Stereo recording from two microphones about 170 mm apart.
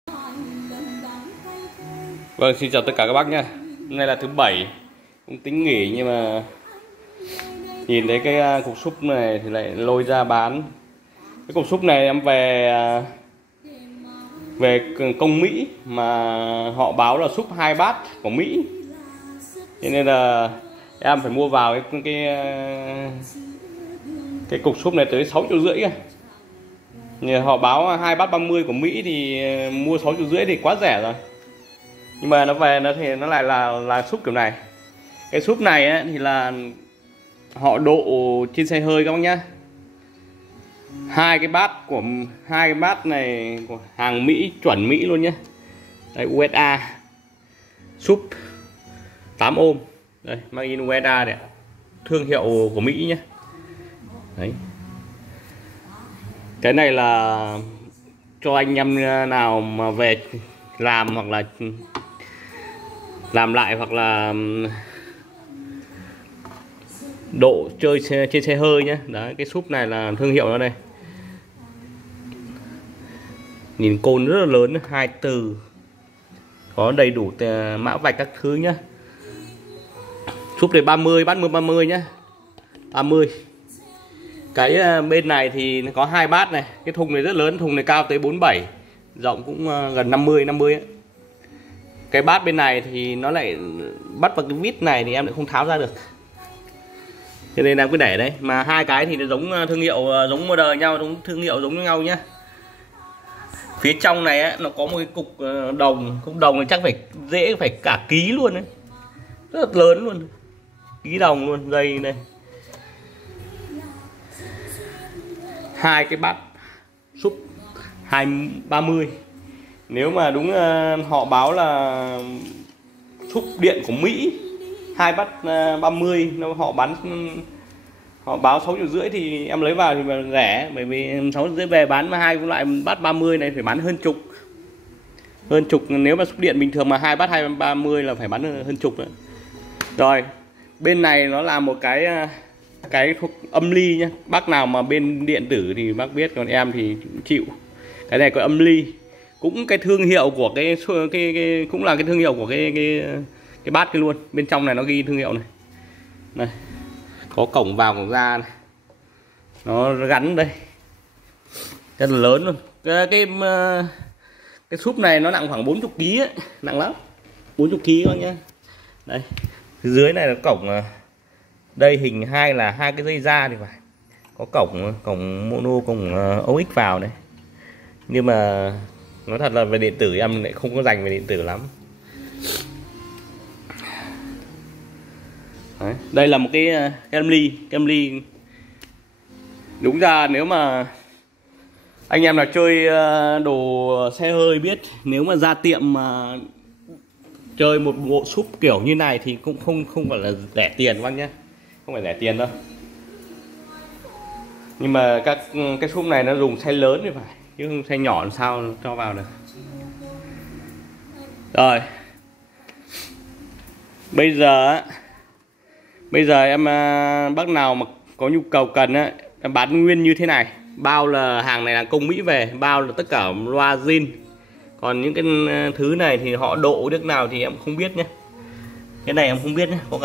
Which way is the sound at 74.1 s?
10° right (ahead or behind).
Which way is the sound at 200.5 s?
35° right (ahead or behind).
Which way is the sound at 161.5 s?
25° right (ahead or behind).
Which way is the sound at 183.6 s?
10° right (ahead or behind).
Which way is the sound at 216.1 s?
5° right (ahead or behind).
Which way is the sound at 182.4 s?
30° right (ahead or behind).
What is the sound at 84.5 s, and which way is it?
Speech, 25° right (ahead or behind).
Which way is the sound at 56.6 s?
Centre (ahead or behind).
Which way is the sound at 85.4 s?
Centre (ahead or behind).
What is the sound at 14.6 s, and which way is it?
Speech, 5° right (ahead or behind).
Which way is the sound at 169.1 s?
25° right (ahead or behind).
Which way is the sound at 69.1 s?
Centre (ahead or behind).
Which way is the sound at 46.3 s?
5° left (ahead or behind).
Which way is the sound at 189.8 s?
10° right (ahead or behind).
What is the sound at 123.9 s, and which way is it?
A man's voice, centre (ahead or behind).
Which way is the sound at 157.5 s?
30° right (ahead or behind).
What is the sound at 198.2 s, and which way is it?
Speech, 55° right (ahead or behind).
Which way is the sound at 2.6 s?
5° right (ahead or behind).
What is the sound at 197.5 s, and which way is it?
A man's voice, 35° right (ahead or behind).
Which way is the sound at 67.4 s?
5° right (ahead or behind).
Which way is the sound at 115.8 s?
15° right (ahead or behind).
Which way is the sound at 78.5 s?
25° right (ahead or behind).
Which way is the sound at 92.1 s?
Centre (ahead or behind).